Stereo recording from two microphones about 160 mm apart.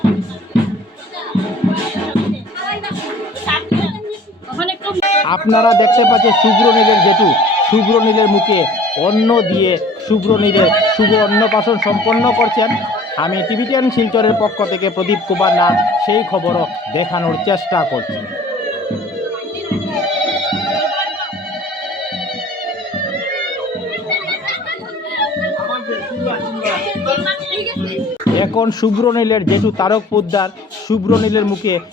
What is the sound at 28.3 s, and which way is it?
Speech, 25° left (ahead or behind).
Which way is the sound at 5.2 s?
30° left (ahead or behind).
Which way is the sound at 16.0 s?
25° left (ahead or behind).